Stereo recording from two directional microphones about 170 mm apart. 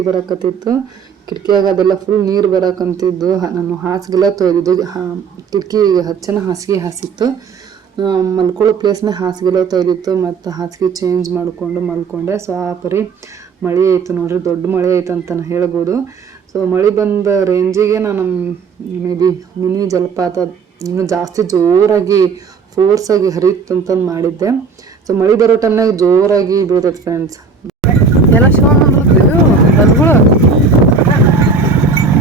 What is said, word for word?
ಬರಕತ್ತಿತ್ತು ಕಿಟಕಿಯಾಗ ಅದೆಲ್ಲ ಫುಲ್ ನೀರು ಬರಕಂತಿದ್ದು. ನಾನು ಹಾಸಿಗೆಲ್ಲ ತೊಯ್ದಿದ್ದು, ಕಿಟಕಿ ಹಚ್ಚನ ಹಾಸಿಗೆ ಹಾಸಿತ್ತು, ಮಲ್ಕೊಳ್ಳೋ ಪ್ಲೇಸ್ನ ಹಾಸಿಗೆಲ್ಲ ತೊಯ್ದಿತ್ತು. ಮತ್ತು ಹಾಸಿಗೆ ಚೇಂಜ್ ಮಾಡಿಕೊಂಡು ಮಲ್ಕೊಂಡೆ. ಸೊ ಆ ಪರಿ ಮಳೆ ಆಯಿತು ನೋಡ್ರಿ, ದೊಡ್ಡ ಮಳೆ ಆಯ್ತು ಅಂತ ಹೇಳ್ಬೋದು. ಸೊ ಮಳೆ ಬಂದ ರೇಂಜಿಗೆ ನಾನು ಮೇ ಬಿ ಮಿನಿ ಜಲಪಾತ ಇನ್ನೂ ಜಾಸ್ತಿ ಜೋರಾಗಿ ಫೋರ್ಸಾಗಿ ಹರಿತು ಅಂತಂದು ಮಾಡಿದ್ದೆ. ಸೊ ಮಳೆ ಬರೋ ಟೈಮ್ನಾಗ ಜೋರಾಗಿ ಬೀಳ್ತೈತೆ ಫ್ರೆಂಡ್ಸ್. ಎಲ್ಲ ಶಿವ ಬಂದ್ಬಿಡ್ತೀವಿ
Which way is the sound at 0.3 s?
25° right (ahead or behind).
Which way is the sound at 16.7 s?
15° right (ahead or behind).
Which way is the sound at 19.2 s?
20° right (ahead or behind).